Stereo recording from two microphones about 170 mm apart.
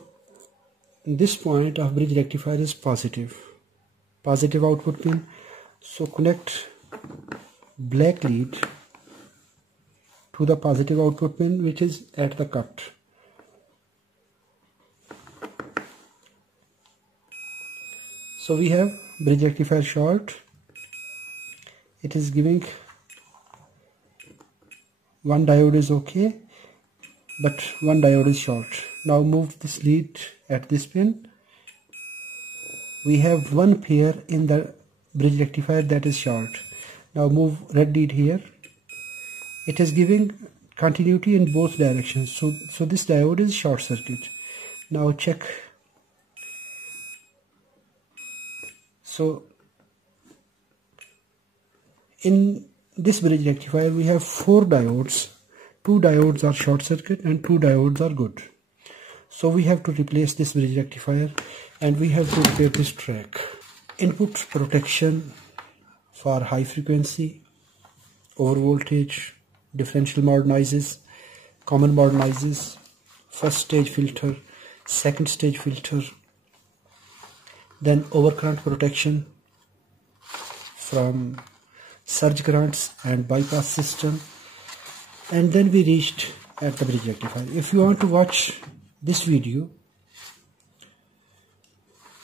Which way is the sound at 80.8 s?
50° right (ahead or behind).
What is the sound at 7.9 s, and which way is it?
Speech, 45° right (ahead or behind).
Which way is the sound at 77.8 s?
40° right (ahead or behind).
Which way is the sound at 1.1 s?
40° right (ahead or behind).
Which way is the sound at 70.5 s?
55° right (ahead or behind).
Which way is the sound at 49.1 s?
35° right (ahead or behind).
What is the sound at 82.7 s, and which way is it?
Speech, 45° right (ahead or behind).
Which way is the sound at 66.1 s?
40° right (ahead or behind).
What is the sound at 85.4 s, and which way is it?
Speech, 45° right (ahead or behind).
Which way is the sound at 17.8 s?
30° right (ahead or behind).